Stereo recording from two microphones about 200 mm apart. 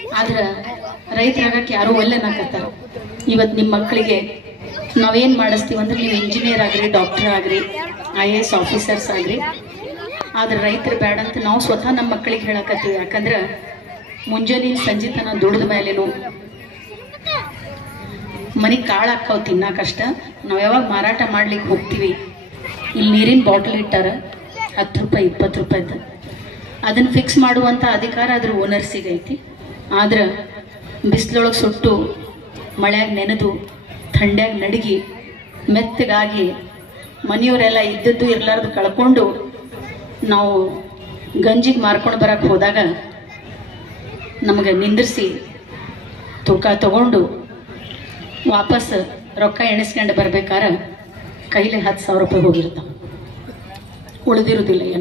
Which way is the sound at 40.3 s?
70° right (ahead or behind).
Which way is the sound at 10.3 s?
65° right (ahead or behind).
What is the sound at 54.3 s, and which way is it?
A woman's voice, 70° right (ahead or behind).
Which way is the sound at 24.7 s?
60° right (ahead or behind).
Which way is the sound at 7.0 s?
35° right (ahead or behind).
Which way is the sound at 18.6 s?
65° right (ahead or behind).